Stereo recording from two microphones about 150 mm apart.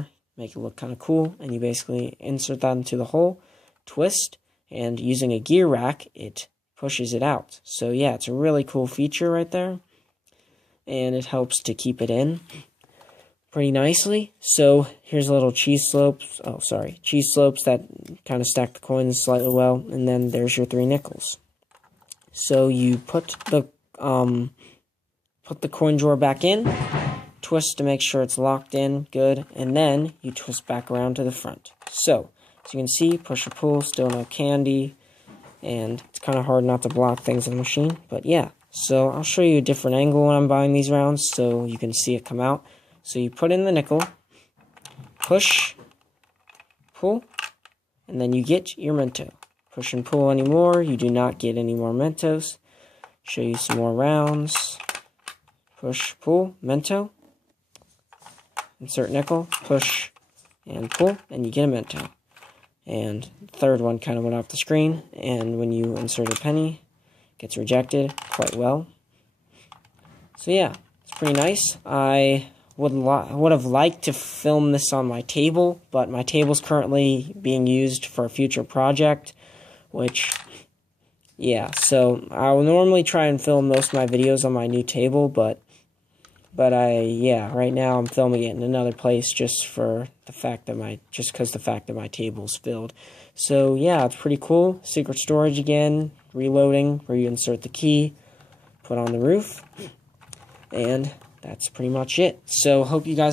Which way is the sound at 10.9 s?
Centre (ahead or behind).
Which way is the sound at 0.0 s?
5° right (ahead or behind).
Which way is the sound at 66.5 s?
5° left (ahead or behind).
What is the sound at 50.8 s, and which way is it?
Speech, 5° left (ahead or behind).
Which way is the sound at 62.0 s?
5° right (ahead or behind).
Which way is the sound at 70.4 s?
5° left (ahead or behind).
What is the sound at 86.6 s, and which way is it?
Speech, 10° left (ahead or behind).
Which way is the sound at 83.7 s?
5° right (ahead or behind).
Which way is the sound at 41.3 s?
5° right (ahead or behind).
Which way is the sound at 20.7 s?
15° left (ahead or behind).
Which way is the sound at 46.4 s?
Centre (ahead or behind).